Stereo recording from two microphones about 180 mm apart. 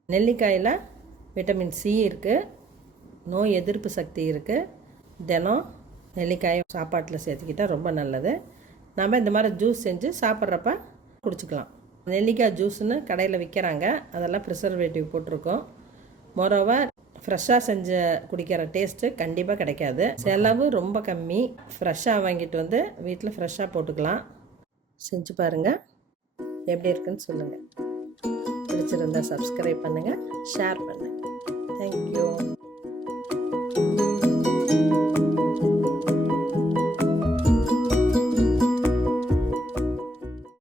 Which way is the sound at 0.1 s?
45° right (ahead or behind).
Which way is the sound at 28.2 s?
5° left (ahead or behind).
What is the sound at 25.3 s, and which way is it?
Speech, 50° right (ahead or behind).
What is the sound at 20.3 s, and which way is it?
Speech, 40° right (ahead or behind).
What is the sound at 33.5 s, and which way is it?
Music, centre (ahead or behind).